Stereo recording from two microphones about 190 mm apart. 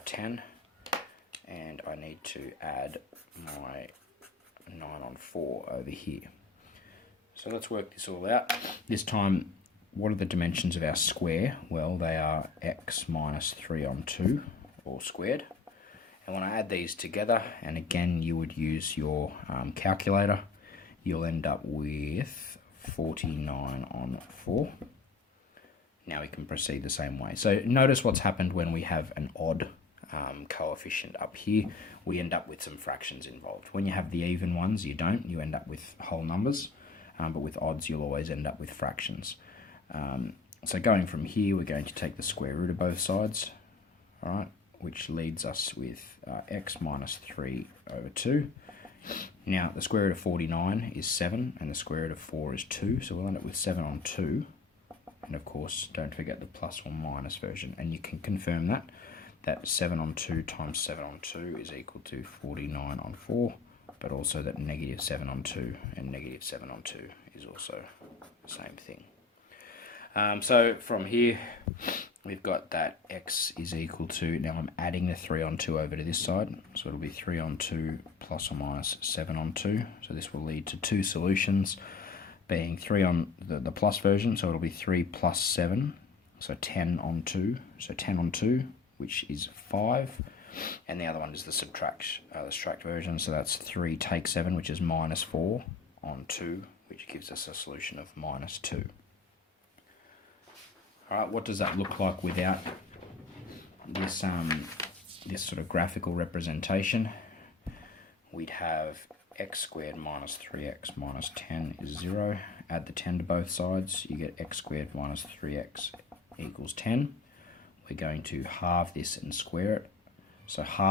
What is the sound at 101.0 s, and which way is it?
Speech, 50° left (ahead or behind).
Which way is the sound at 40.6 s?
45° left (ahead or behind).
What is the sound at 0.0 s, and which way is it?
Speech, 45° left (ahead or behind).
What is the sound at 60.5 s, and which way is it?
Speech, 50° left (ahead or behind).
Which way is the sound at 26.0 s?
50° left (ahead or behind).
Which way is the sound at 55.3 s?
50° left (ahead or behind).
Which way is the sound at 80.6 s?
50° left (ahead or behind).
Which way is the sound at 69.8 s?
50° left (ahead or behind).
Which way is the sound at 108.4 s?
45° left (ahead or behind).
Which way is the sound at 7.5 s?
45° left (ahead or behind).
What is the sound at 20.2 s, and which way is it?
Speech, 50° left (ahead or behind).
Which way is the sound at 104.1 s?
45° left (ahead or behind).